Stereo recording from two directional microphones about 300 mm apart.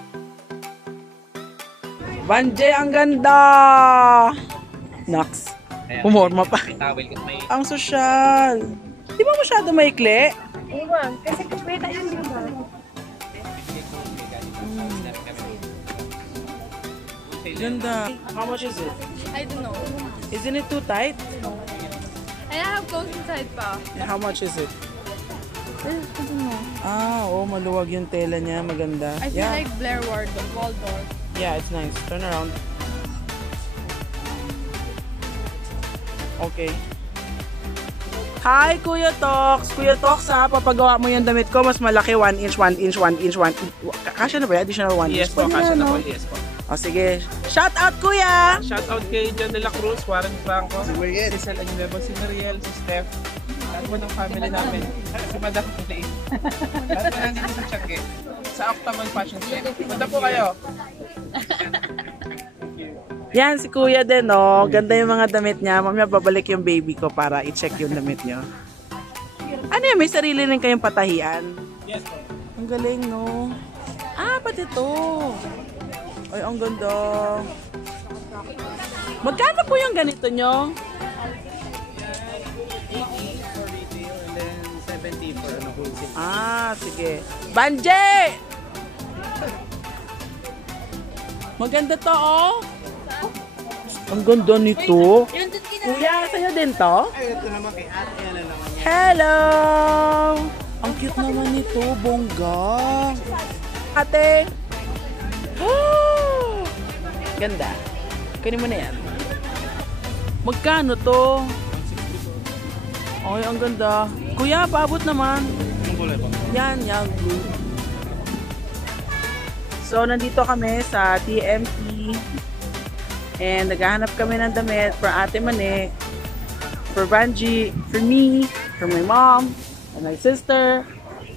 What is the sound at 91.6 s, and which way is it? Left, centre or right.
Speech, centre.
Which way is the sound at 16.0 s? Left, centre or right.
Centre.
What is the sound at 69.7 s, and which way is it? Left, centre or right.
Speech, centre.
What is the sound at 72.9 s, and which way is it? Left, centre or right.
Speech, centre.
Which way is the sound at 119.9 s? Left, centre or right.
Centre.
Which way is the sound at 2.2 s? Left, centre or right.
Centre.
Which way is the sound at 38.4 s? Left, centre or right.
Centre.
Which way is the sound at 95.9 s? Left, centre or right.
Centre.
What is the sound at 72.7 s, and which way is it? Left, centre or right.
Speech, centre.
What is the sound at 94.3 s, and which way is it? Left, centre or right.
Music, centre.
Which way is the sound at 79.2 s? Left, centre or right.
Centre.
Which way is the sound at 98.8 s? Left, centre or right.
Centre.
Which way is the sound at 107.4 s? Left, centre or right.
Centre.